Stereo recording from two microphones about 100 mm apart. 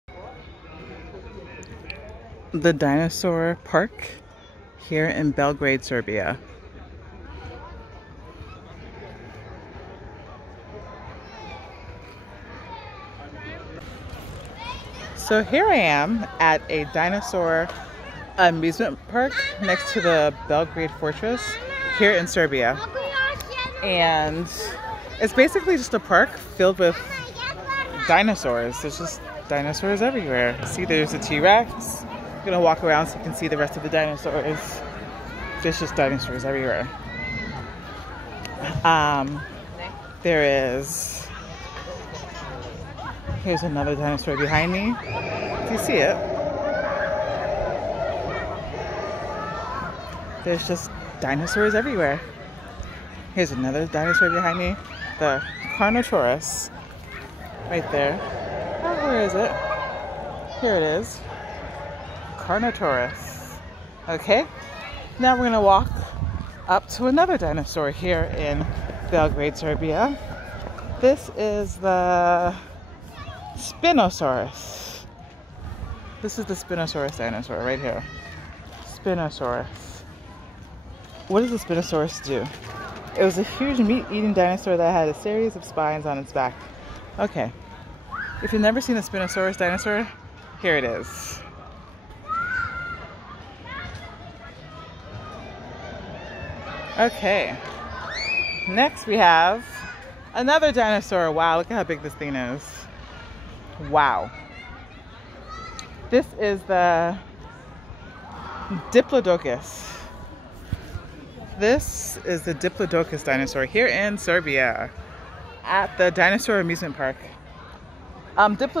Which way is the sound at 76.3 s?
15° left (ahead or behind).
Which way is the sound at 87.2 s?
5° left (ahead or behind).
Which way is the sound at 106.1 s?
10° right (ahead or behind).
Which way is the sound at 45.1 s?
15° right (ahead or behind).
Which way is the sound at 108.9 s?
Centre (ahead or behind).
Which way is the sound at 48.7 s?
25° right (ahead or behind).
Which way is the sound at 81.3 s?
Centre (ahead or behind).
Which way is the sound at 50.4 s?
25° left (ahead or behind).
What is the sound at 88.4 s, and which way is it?
Speech, 20° left (ahead or behind).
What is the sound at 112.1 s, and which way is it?
Speech, 25° left (ahead or behind).